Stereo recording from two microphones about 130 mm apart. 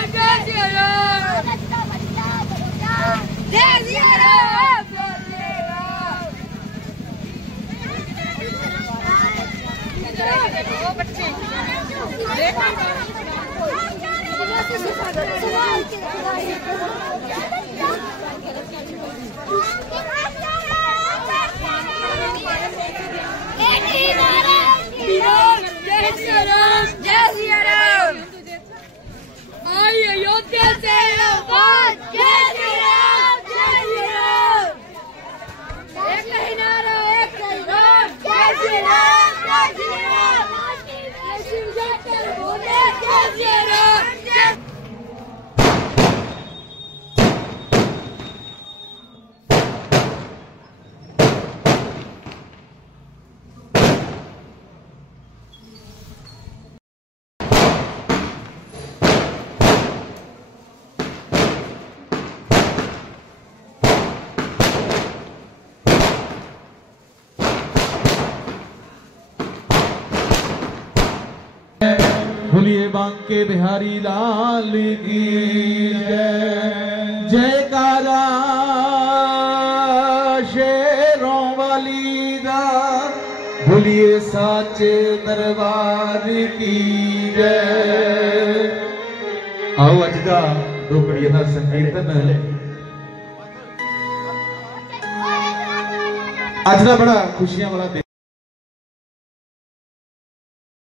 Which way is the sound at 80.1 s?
40° right (ahead or behind).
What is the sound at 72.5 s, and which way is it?
Mantra, 40° right (ahead or behind).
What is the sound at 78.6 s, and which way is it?
Music, 50° right (ahead or behind).